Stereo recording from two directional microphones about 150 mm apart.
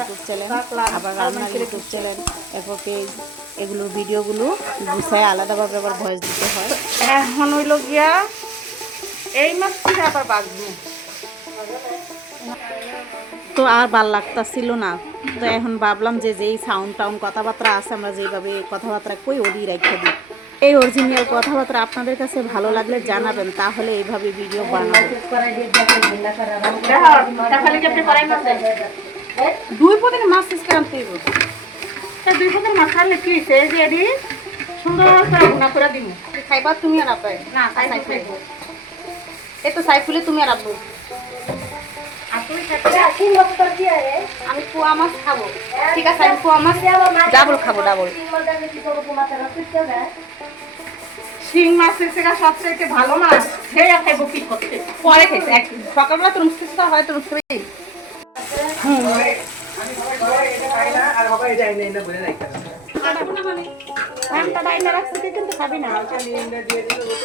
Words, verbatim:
YouTube channel, আবার রান্নার YouTube channel, এরপর পেজ, এগুলো ভিডিওগুলো গুছায় আলাদাভাবে আবার ভয়েস দিতে হয়। এখন হইল গিয়া এই মাছটা আবার বাঁচবো তো আর ভাল লাগতাছিল না, তো এখন ভাবলাম যে যেই সাউন্ড টাউন কথাবার্তা আছে আমরা যেইভাবে কথাবার্তা কই ওদিই রেখে দিই। এই অরিজিনাল কথাবার্তা আপনাদের কাছে ভালো লাগলে জানাবেন, তাহলে এইভাবে ভিডিও বানাবো। দুই পদের মাছ দুই পদের মাছ খাইলে কি হয়েছে যে এটি সুন্দর করে ভুনা করে দিব। খাইবা তুমি আর আপাই না খাইব এই তো সাইফুলে তুমি আর আব্বু আমি পোয়া মাছ খাবো। ঠিক আছে আমি পোয়া মাছ ডাবল খাবো, ডাবল। শিং মাছ সবচেয়ে ভালো মাছ, খেয়ে খাইবো কি করতে পরে খেয়েছে সকালবেলা তো মুসকিস্তা হয় তো মুসকি কিন্তু খাবি না।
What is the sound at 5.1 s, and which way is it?
Speech, 25° right (ahead or behind).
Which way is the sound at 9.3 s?
Centre (ahead or behind).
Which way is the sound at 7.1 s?
Centre (ahead or behind).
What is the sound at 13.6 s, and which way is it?
A woman's voice, 5° right (ahead or behind).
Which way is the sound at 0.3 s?
20° right (ahead or behind).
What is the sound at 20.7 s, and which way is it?
A woman's voice, 5° right (ahead or behind).